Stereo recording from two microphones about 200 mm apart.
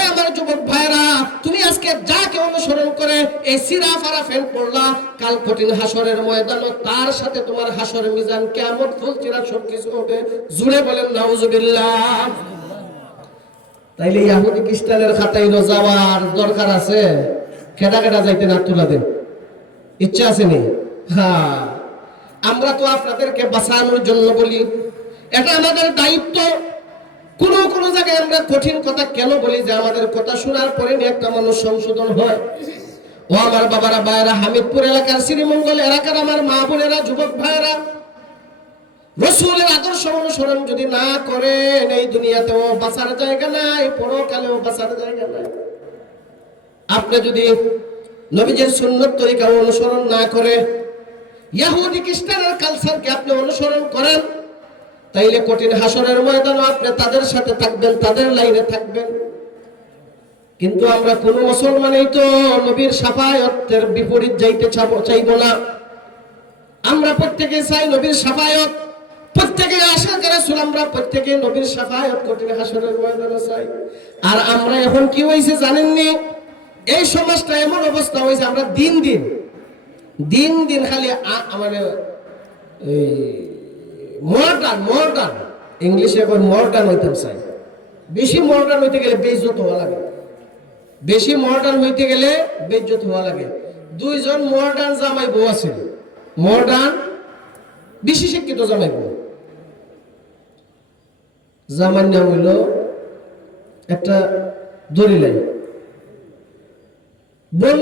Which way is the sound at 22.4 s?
50° left (ahead or behind).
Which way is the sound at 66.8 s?
50° left (ahead or behind).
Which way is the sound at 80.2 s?
50° left (ahead or behind).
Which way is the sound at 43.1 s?
50° left (ahead or behind).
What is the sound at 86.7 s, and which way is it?
A man's voice, 50° left (ahead or behind).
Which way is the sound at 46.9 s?
50° left (ahead or behind).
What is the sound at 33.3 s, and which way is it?
Speech, 50° left (ahead or behind).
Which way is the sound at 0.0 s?
50° left (ahead or behind).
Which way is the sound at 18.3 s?
55° left (ahead or behind).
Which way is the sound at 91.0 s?
50° left (ahead or behind).